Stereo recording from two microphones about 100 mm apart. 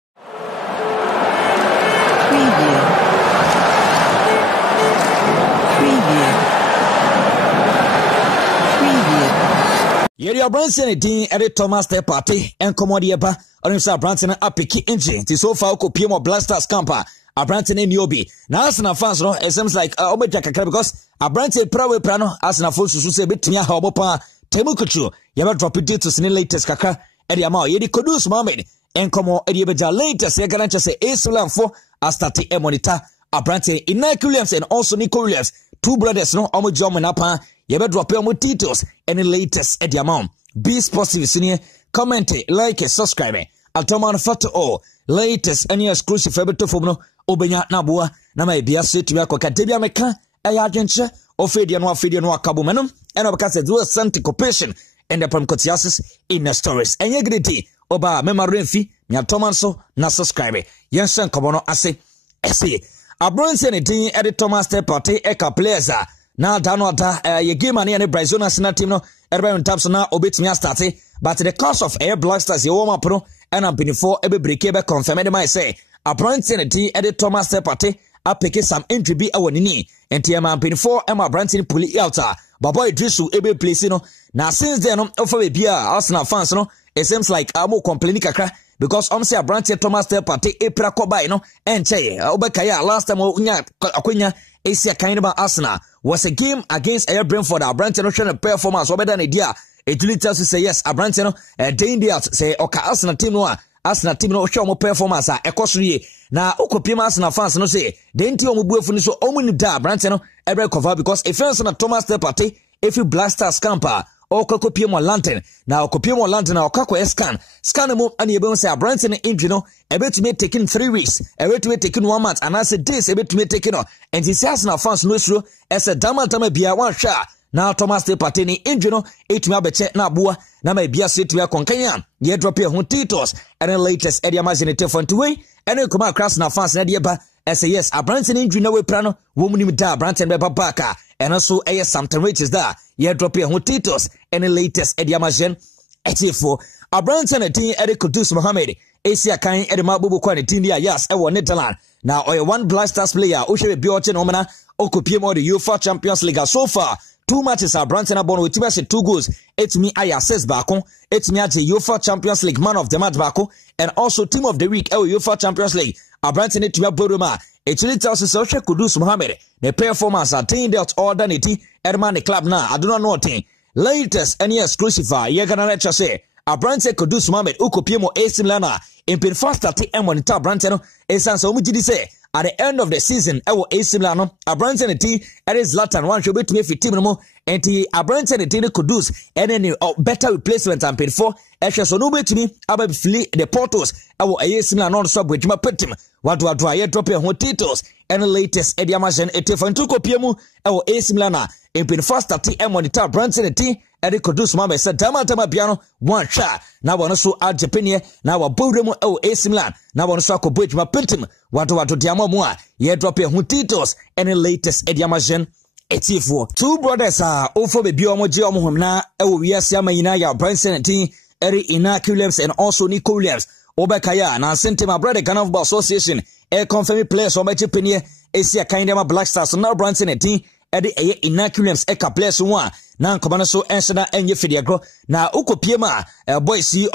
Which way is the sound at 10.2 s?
60° left (ahead or behind).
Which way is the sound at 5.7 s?
Centre (ahead or behind).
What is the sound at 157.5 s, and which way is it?
Speech, 40° left (ahead or behind).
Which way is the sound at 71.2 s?
35° left (ahead or behind).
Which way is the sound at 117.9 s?
30° left (ahead or behind).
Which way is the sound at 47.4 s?
50° left (ahead or behind).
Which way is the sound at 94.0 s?
30° left (ahead or behind).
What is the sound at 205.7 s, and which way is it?
Speech, 25° left (ahead or behind).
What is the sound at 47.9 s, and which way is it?
Speech, 35° left (ahead or behind).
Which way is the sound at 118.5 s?
30° left (ahead or behind).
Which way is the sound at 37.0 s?
45° left (ahead or behind).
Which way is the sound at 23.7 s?
40° left (ahead or behind).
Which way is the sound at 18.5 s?
60° left (ahead or behind).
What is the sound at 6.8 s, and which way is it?
Vehicle, centre (ahead or behind).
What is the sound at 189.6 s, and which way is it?
Speech, 35° left (ahead or behind).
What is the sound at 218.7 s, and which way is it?
Speech, 45° left (ahead or behind).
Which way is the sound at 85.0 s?
25° left (ahead or behind).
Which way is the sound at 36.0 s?
40° left (ahead or behind).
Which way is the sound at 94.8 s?
40° left (ahead or behind).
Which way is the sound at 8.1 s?
Centre (ahead or behind).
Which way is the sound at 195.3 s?
40° left (ahead or behind).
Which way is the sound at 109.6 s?
35° left (ahead or behind).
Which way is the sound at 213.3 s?
30° left (ahead or behind).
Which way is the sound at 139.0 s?
20° left (ahead or behind).